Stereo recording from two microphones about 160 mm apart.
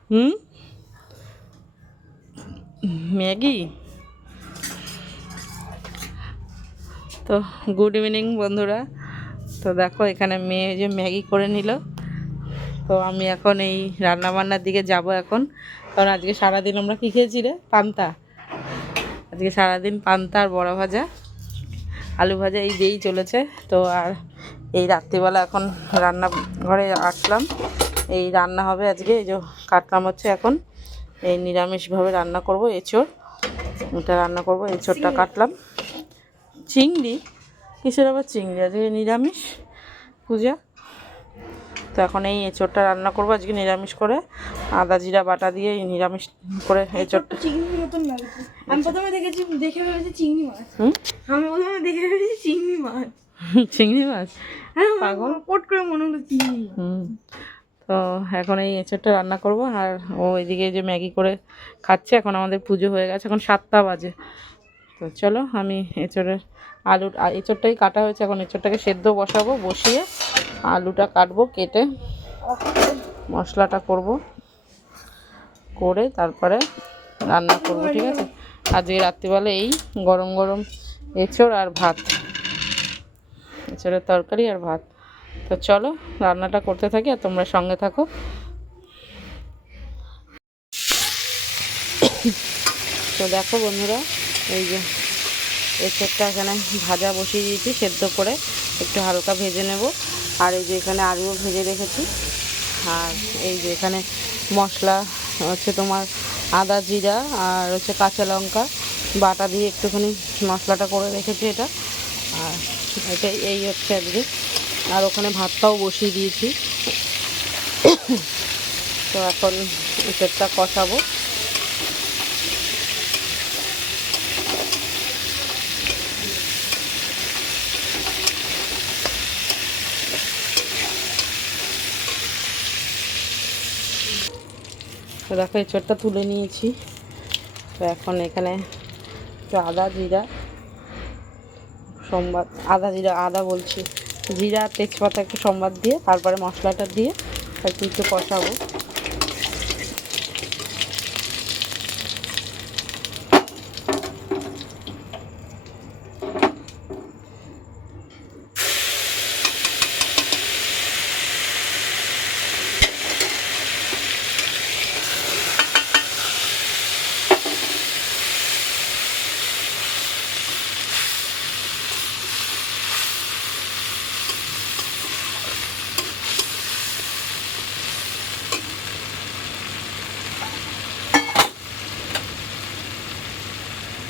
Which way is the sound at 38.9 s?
Centre (ahead or behind).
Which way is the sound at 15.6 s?
25° left (ahead or behind).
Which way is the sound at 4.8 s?
20° left (ahead or behind).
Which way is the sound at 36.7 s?
5° left (ahead or behind).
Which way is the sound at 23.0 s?
20° left (ahead or behind).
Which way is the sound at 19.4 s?
10° left (ahead or behind).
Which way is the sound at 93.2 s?
5° left (ahead or behind).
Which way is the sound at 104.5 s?
5° right (ahead or behind).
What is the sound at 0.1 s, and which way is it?
Speech, 10° left (ahead or behind).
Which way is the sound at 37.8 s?
10° right (ahead or behind).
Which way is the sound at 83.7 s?
Centre (ahead or behind).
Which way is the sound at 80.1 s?
25° left (ahead or behind).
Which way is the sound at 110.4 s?
15° right (ahead or behind).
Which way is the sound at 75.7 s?
5° left (ahead or behind).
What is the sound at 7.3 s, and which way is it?
Speech, 5° left (ahead or behind).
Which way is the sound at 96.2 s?
5° right (ahead or behind).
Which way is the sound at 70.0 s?
40° left (ahead or behind).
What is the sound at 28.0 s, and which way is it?
A woman's voice, 20° left (ahead or behind).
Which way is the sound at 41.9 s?
Centre (ahead or behind).